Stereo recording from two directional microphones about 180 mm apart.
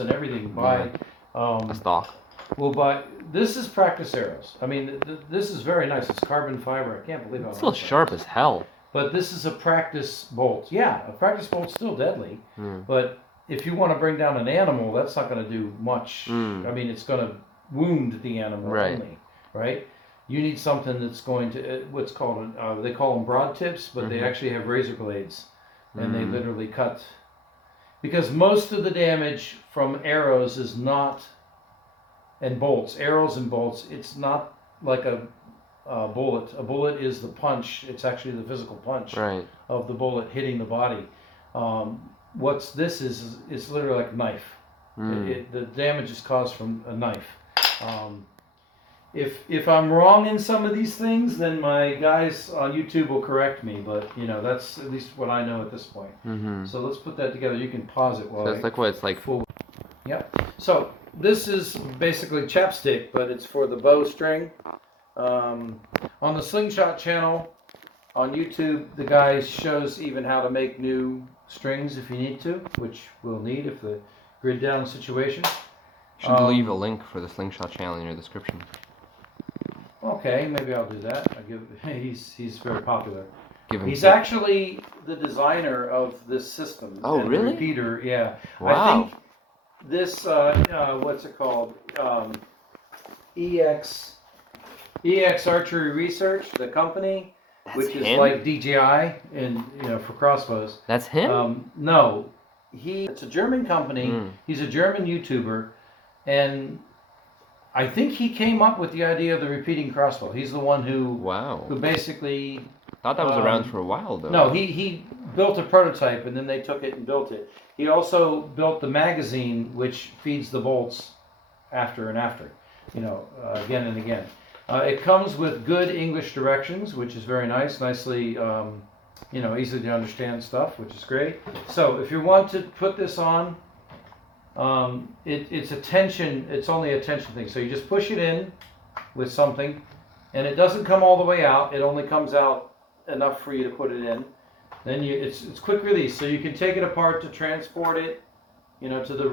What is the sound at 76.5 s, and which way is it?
Speech, centre (ahead or behind).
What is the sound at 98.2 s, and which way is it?
Speech, 60° left (ahead or behind).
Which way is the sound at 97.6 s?
Centre (ahead or behind).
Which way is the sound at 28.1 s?
45° left (ahead or behind).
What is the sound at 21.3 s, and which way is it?
Speech, 45° left (ahead or behind).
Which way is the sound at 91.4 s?
45° left (ahead or behind).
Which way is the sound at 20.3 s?
45° left (ahead or behind).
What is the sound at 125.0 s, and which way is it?
Speech, 50° left (ahead or behind).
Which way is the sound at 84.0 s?
50° left (ahead or behind).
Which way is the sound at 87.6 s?
45° left (ahead or behind).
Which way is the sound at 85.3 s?
50° left (ahead or behind).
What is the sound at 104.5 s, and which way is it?
Speech, 50° left (ahead or behind).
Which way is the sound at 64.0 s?
55° left (ahead or behind).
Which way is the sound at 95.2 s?
45° left (ahead or behind).